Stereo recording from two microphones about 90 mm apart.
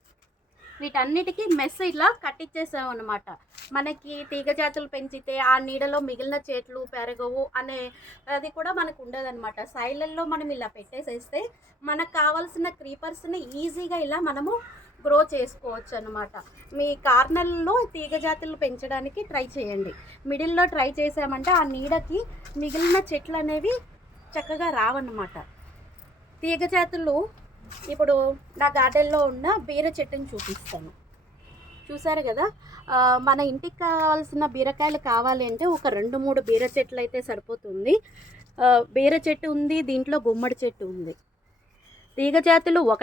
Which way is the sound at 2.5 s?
15° left (ahead or behind).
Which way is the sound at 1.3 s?
5° right (ahead or behind).